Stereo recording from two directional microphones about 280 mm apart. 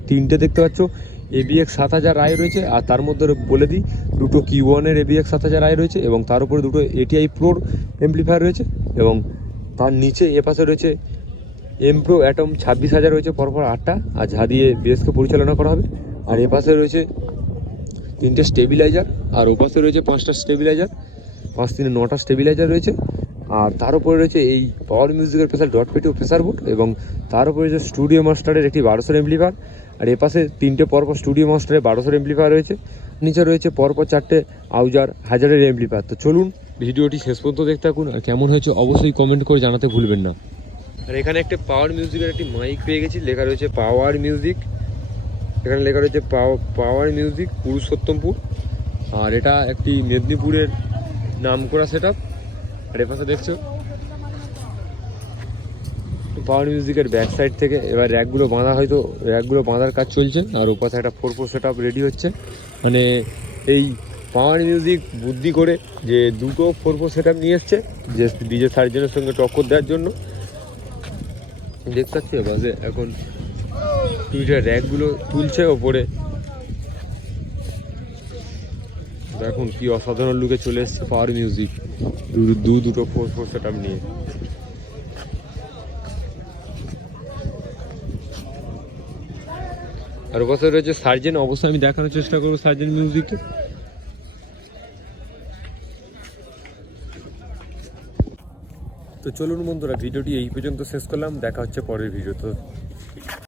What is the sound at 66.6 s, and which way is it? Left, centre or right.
Speech, left.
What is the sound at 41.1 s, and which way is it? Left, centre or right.
Speech, centre.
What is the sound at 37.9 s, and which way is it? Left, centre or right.
Speech, centre.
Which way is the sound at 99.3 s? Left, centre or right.
Centre.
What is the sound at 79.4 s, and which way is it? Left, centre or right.
Speech, centre.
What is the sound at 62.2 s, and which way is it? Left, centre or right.
Speech, centre.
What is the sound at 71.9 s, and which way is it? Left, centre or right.
Speech, centre.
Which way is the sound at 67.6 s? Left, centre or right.
Centre.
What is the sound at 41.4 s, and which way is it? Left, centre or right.
Speech, centre.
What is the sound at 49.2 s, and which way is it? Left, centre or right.
Speech, centre.